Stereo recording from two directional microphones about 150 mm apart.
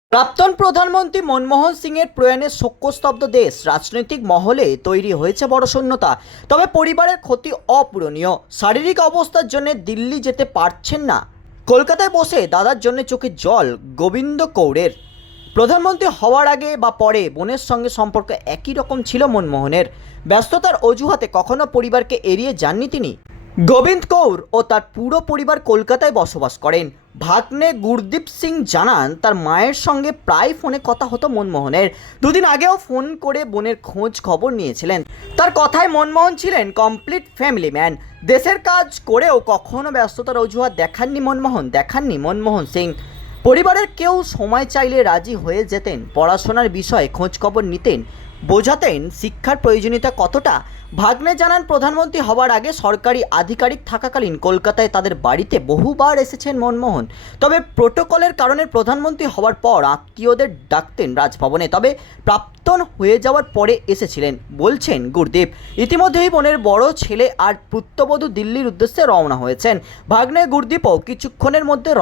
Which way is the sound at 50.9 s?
40° left (ahead or behind).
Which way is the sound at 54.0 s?
35° left (ahead or behind).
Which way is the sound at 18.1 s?
45° left (ahead or behind).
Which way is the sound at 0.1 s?
35° left (ahead or behind).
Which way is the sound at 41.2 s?
15° left (ahead or behind).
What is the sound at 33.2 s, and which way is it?
Speech, 35° left (ahead or behind).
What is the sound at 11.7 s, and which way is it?
Speech, 55° left (ahead or behind).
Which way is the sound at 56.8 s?
40° left (ahead or behind).